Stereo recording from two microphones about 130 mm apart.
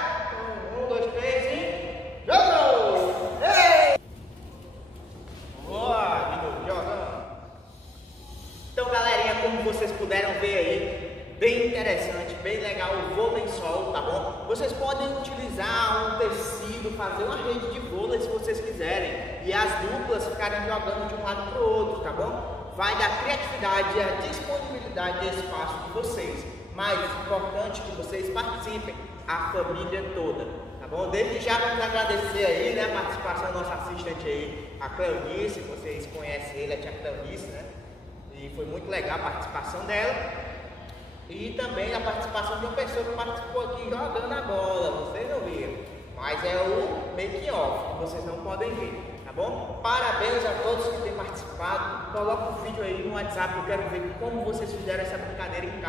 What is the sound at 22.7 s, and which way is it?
A man's voice, 5° left (ahead or behind).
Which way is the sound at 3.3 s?
20° right (ahead or behind).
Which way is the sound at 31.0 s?
Centre (ahead or behind).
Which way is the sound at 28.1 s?
Centre (ahead or behind).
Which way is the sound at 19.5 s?
5° left (ahead or behind).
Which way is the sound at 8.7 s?
10° left (ahead or behind).